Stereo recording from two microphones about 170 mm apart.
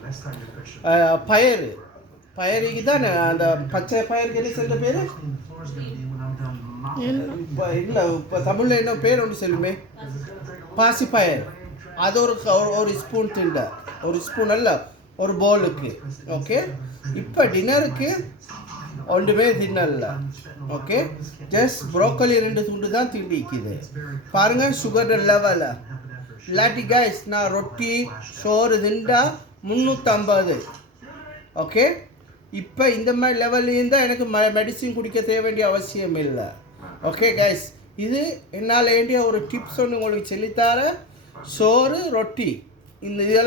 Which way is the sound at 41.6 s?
30° left (ahead or behind).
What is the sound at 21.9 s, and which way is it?
Speech, 30° left (ahead or behind).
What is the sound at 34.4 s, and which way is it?
Speech, 30° left (ahead or behind).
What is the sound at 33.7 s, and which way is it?
A man's voice, 55° left (ahead or behind).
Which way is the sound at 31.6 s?
30° left (ahead or behind).